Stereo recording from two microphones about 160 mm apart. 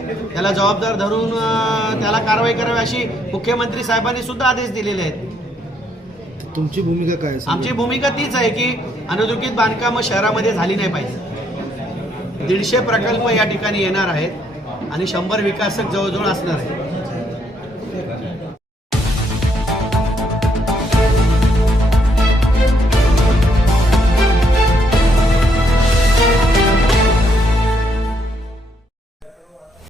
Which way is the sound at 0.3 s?
Centre (ahead or behind).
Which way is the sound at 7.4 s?
Centre (ahead or behind).